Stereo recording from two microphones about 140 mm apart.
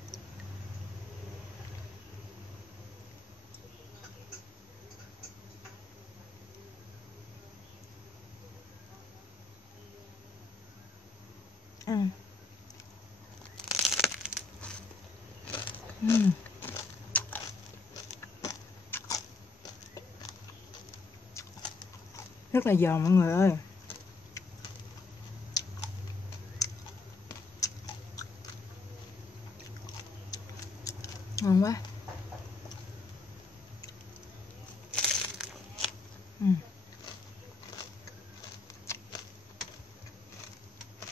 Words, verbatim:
อืมอืมrất là giòn mọi người ơi. Ngon quá. Ừ.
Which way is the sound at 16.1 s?
15° left (ahead or behind).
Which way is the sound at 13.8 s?
Centre (ahead or behind).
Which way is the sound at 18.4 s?
20° left (ahead or behind).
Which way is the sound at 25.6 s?
25° left (ahead or behind).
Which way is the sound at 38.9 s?
20° left (ahead or behind).